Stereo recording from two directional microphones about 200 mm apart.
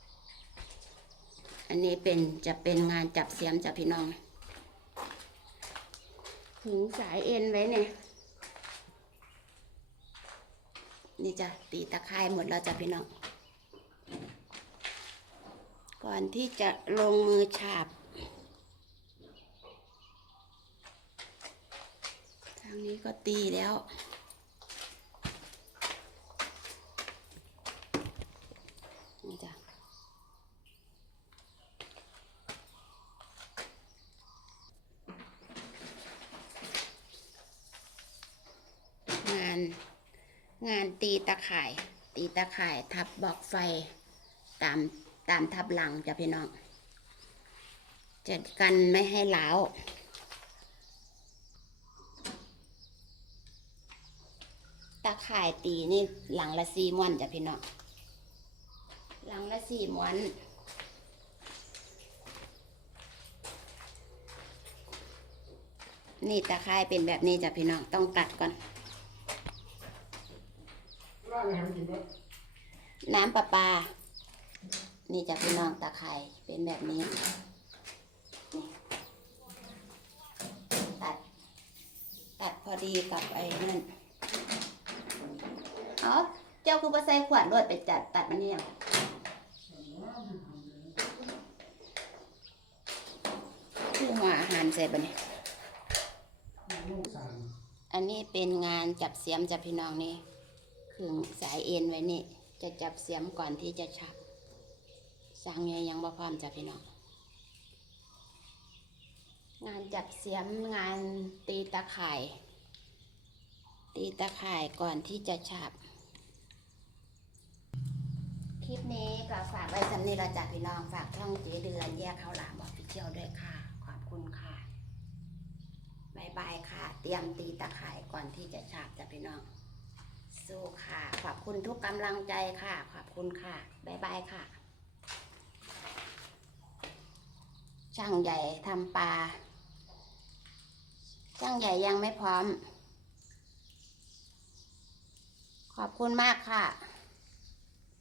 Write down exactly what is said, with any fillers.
อันนี้เป็นจะเป็นงานจับเสียมจ้ะพี่น้องขึงสายเอ็นไว้เนี่ยนี่จะตีตะไคร้หมดแล้วจ้ะพี่น้องก่อนที่จะลงมือฉาบทางนี้ก็ตีแล้วนี่จ้ะงานงานตีตะข่ายตีตะข่ายทับบอกไฟตามตามทับหลังจ้ะพี่น้องจะกันไม่ให้ล้าวตะข่ายตีนี่หลังละสี่ม้วนจ้ะพี่น้องหลังละสี่ม้วนนี่ตะข่ายเป็นแบบนี้จ้ะพี่น้องต้องตัดก่อนน้ำประปานี่จะพี่น้องตะไคร้เป็นแบบนี้นี่ตัดตัดพอดีกับไอ้นั่นอ๋อเจ้าคือว่าใส่ขวดรวดไปจัดตัดมันเนี่ยคือหัวอาหารใส่บะเนี่ยอันนี้เป็นงานจับเสียมจับพี่น้องนี่ขึงสายเอ็นไว้นี่จะจับเสียมก่อนที่จะฉับสร้างเนี่ยยังบ่พร้อมจ้ะพี่น้องงานจับเสียมงานตีตะข่ายตีตะข่ายก่อนที่จะฉับคลิปนี้ก็ฝากไว้สำนี้ละจ้ะพี่น้องฝากช่องเจ๊เดือนแยกข้าวหลามบอกพี่เที่ยวด้วยค่ะขอบคุณค่ะบายบายค่ะเตรียมตีตะข่ายก่อนที่จะฉับจ้ะพี่น้องสู้ค่ะขอบคุณทุกกำลังใจค่ะขอบคุณค่ะบ๊ายบายค่ะช่างใหญ่ทำปลาช่างใหญ่ยังไม่พร้อมขอบคุณมากค่ะ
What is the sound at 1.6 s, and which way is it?
Speech, 50° right (ahead or behind).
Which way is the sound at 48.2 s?
55° left (ahead or behind).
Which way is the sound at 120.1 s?
15° right (ahead or behind).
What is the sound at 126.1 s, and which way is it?
Speech, 10° right (ahead or behind).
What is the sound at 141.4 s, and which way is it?
Speech, 20° right (ahead or behind).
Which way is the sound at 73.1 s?
25° right (ahead or behind).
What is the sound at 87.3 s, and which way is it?
Speech, 50° right (ahead or behind).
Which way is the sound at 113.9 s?
25° right (ahead or behind).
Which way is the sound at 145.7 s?
20° right (ahead or behind).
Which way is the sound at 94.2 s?
45° right (ahead or behind).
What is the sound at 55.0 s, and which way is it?
A woman's voice, 40° right (ahead or behind).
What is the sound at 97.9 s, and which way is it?
A woman's voice, 20° right (ahead or behind).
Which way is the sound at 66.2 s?
40° right (ahead or behind).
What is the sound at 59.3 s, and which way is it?
A woman's voice, 45° right (ahead or behind).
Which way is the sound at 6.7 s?
50° right (ahead or behind).